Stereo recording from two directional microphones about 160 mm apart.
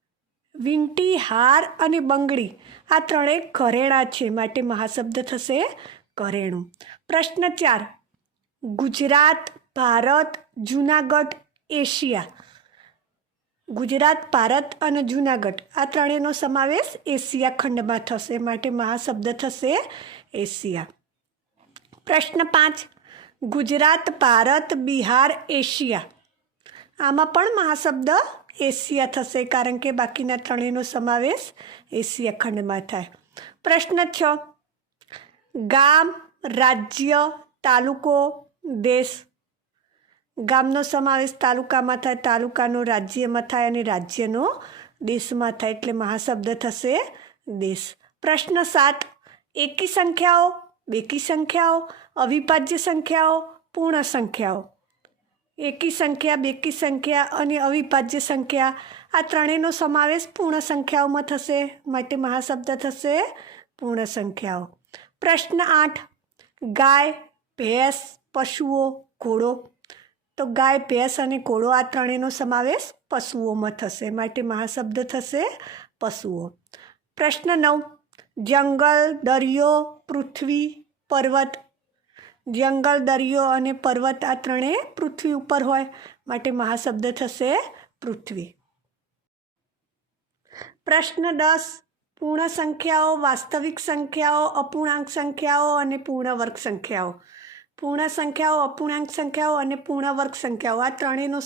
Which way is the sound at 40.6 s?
25° right (ahead or behind).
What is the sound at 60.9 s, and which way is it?
A woman's voice, 25° right (ahead or behind).